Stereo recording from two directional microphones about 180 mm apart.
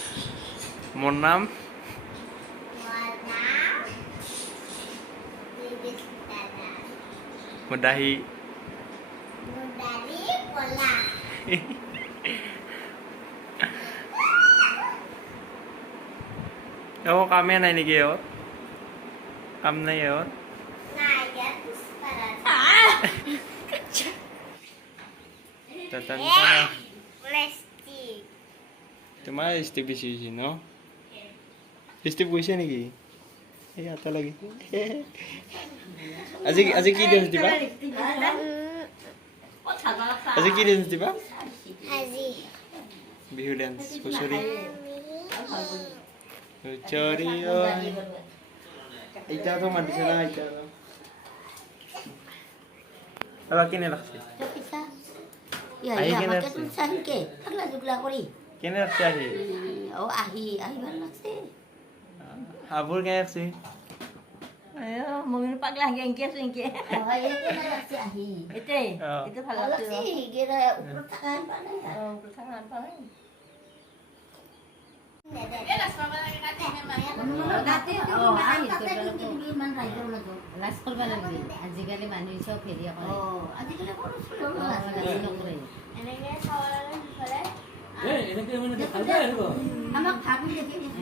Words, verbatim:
মোর নাম Mudahi Mudahi Pola Oh, kami na ini geo. Kam na yun. Nah, ya terus para. Tatanta. Plastic. Cuma stick di sini, no? Stick puisi nih ki. Eh, apa lagi? Azik azik kiri di ba? Azik kiri di ba? Azik. Bihu dance, kusuri. Cari oh. Ita tuh mandi sana Ita. Apa kini laksi? Bisa. Ya ya, makan sangke. Agak juga kori. Kini laksi ahi. Oh ahi, ahi mana laksi? Abur kini laksi. Ayo, mau minum paglah gengke sangke. Oh iya kini laksi ahi. Itu, itu kalau laksi kira ukur tangan mana ya? Oh ukur tangan mana? আজিকালি মানুহ চব ফেৰি নকৰে।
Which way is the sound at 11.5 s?
10° left (ahead or behind).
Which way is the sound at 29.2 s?
40° left (ahead or behind).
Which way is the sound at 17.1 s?
10° right (ahead or behind).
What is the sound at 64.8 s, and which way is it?
A woman's voice, 5° right (ahead or behind).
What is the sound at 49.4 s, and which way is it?
Speech, 25° right (ahead or behind).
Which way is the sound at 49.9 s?
40° right (ahead or behind).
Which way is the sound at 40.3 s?
35° left (ahead or behind).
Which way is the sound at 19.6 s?
15° right (ahead or behind).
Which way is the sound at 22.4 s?
20° left (ahead or behind).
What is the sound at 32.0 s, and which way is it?
Speech, 50° left (ahead or behind).